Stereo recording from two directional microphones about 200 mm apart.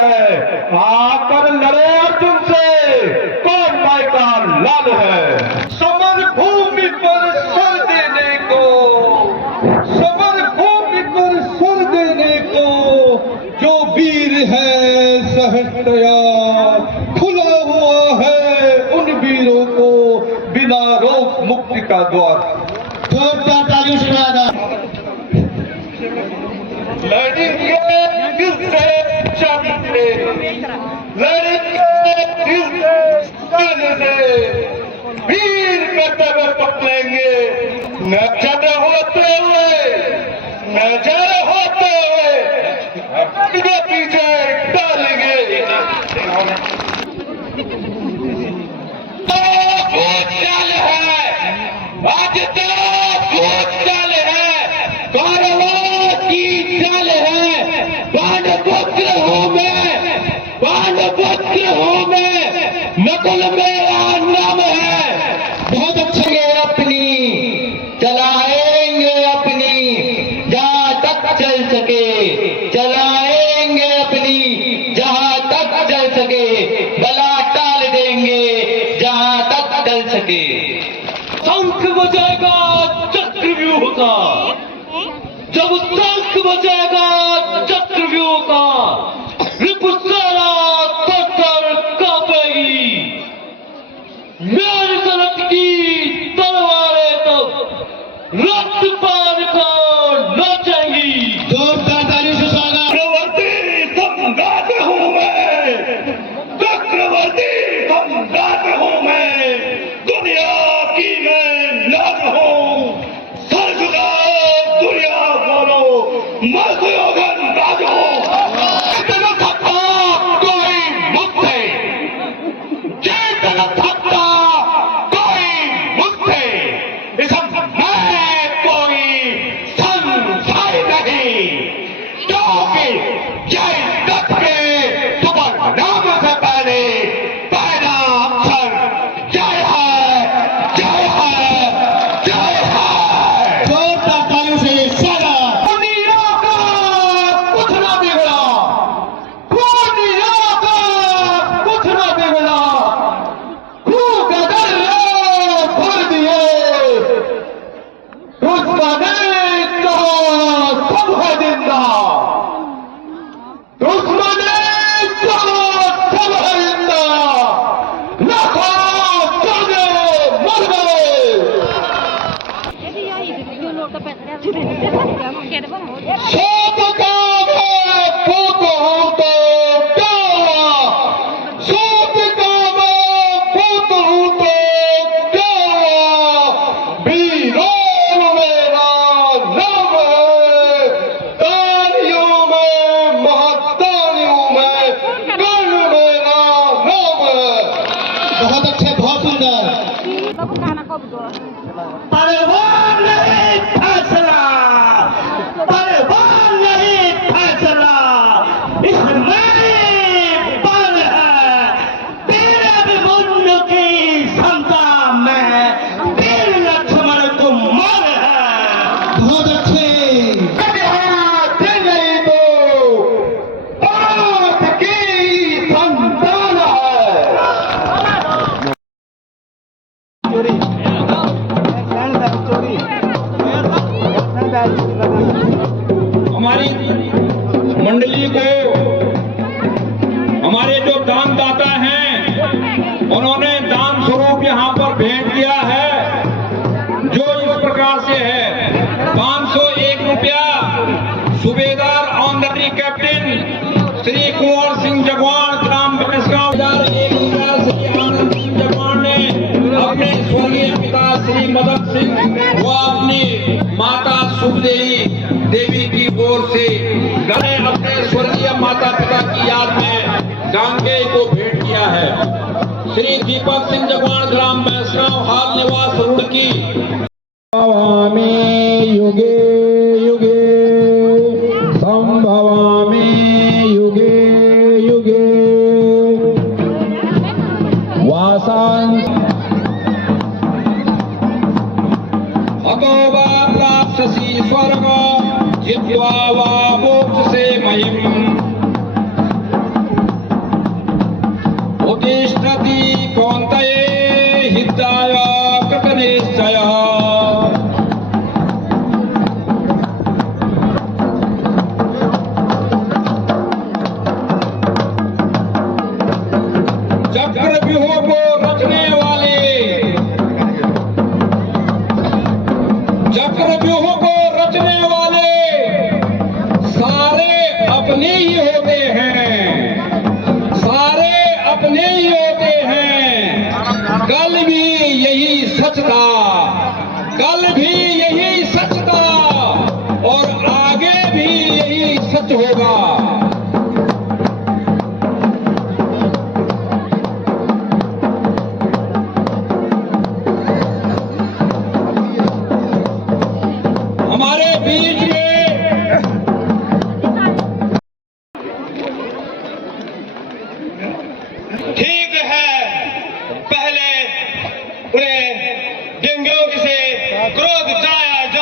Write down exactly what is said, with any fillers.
आकर लड़े अर्जुन से, कौन माई का लाल है। समर भूमि पर सर देने को, समर भूमि पर सर देने को जो वीर है सहज तैयार, खुला हुआ है उन वीरों को बिना रोक मुक्ति का द्वार। लड़ेंगे दिल से जान से, लड़ेंगे दिल से जान से, वीर करते हुए पकड़ेंगे। नजर होते हुए, नजर होते हुए पीछे पीछे डालेंगे। तो वो चल है आज, तो वो चल है कौरवों की चल है। पांडुपुत्र हूँ मैं, पांडुपुत्र हूँ मैं, नकुल मेरा नाम है। बहुत अच्छे अपनी चलाएंगे, अपनी जहाँ तक चल सके चलाएंगे, अपनी जहाँ तक चल सके, बला टाल देंगे जहाँ तक चल सके। शंख बजाएगा चक्रव्यूह का, जब शंख बजाएगा चक्रव्यूह का, रिपुसारा थर-थर कांपेगी। मेरे सरत की तलवारें तब रक्त पान को नाचेंगी। जोरदार तालियों से स्वागत। चक्रवर्ती सम्राट हूँ मैं, चक्रवर्ती सम्राट हूँ मैं, दुनिया की मैं लाज हूँ। सर झुकाओ दुनिया बोलो, मस्त योगन राज हूँ। इतना सकता कोई मुझसे, जितना सकता कोई मुझसे, इसम मैं कोई संसार नहीं, क्योंकि जय दत्त के सुपर नाम से पहले पहला अक्षर जय है, जय है, जय है। जोरदार तालियों से स्वागत। दुनिया का कुछ ना बिगड़ा, दुनिया का कुछ ना बिगड़ा, खूब गदर भर दिए, दुश्मन तो सब है जिंदा, दुश्मन तो सब है जिंदा, लाखों सोने मर गए। सौंप का मैं पूत हूँ तो क्या हुआ, सौंप का मैं पूत हूँ तो क्या हुआ, वीरों मेरा नाम है, तालियों में महतालियों में कर्ण मेरा नाम है। बहुत अच्छे, बहुत सुंदर। परवान नहीं फैसला, परवान नहीं फैसला, इसमें पर है तेरे अभिमन्यु की क्षमता में, वीर लक्ष्मण तुम मर है। बहुत अच्छे नहीं तो बात की संतान है। हमारी मंडली को हमारे जो दानदाता हैं उन्होंने दान स्वरूप यहाँ पर भेंट किया है, जो इस प्रकार से है। पाँच सौ एक रुपया सूबेदार ऑनरी कैप्टन श्री कुंवर सिंह जगवान ग्राम बनसगांव, एक रुपया श्री आनंद सिंह जगवान ने अपने स्वर्गीय पिता श्री मदन सिंह व अपनी माता सुखदेवी देवी की ओर से गणे अपने स्वर्गीय माता पिता की याद में गांगे को भेंट किया है। श्री दीपक सिंह जगवान ग्राम बनसगांव हाल निवास रुड़की। युगे युगे संभवामि युगे युगे वासां हतो वा प्राप्स्यसि स्वर्गो जित्वा वा मोक्षसे महिम् उत्तिष्ठति कौन्तेय हिताय कृतनिश्चयः चक्रव्यूह को रचने वाले, चक्रव्यूह को रचने वाले सारे अपने ही होते हैं, सारे अपने ही होते हैं। कल भी यही सच था, कल भी यही सच था और आगे भी यही सच होगा। हमारे बीच में ठीक है, पहले उन्हें डेंगू से क्रोध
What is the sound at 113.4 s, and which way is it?
Music, 55° right (ahead or behind).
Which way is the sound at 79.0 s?
55° right (ahead or behind).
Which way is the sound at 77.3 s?
55° right (ahead or behind).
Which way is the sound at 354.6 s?
55° right (ahead or behind).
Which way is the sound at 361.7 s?
50° right (ahead or behind).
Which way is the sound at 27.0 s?
50° right (ahead or behind).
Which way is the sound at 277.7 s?
75° right (ahead or behind).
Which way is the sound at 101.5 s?
60° right (ahead or behind).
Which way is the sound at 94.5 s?
55° right (ahead or behind).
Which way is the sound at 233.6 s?
25° right (ahead or behind).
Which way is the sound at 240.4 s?
70° right (ahead or behind).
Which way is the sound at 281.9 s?
90° right.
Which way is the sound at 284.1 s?
85° right.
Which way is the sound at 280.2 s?
90° right.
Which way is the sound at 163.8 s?
55° right (ahead or behind).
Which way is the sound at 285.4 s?
90° right.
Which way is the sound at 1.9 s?
65° right (ahead or behind).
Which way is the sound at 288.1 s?
90° right.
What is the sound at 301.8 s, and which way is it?
Music, 60° right (ahead or behind).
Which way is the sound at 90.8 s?
60° right (ahead or behind).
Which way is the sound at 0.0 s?
65° right (ahead or behind).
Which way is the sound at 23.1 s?
65° right (ahead or behind).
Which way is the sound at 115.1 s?
55° right (ahead or behind).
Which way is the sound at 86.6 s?
55° right (ahead or behind).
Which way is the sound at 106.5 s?
50° right (ahead or behind).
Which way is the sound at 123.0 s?
55° right (ahead or behind).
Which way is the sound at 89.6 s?
60° right (ahead or behind).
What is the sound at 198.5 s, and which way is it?
Music, 60° right (ahead or behind).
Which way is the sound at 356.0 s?
10° right (ahead or behind).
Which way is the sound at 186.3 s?
60° right (ahead or behind).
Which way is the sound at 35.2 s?
50° right (ahead or behind).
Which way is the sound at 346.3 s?
10° right (ahead or behind).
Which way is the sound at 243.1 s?
70° right (ahead or behind).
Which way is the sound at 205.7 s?
85° right.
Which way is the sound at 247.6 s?
70° right (ahead or behind).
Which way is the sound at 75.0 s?
55° right (ahead or behind).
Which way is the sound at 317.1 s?
60° right (ahead or behind).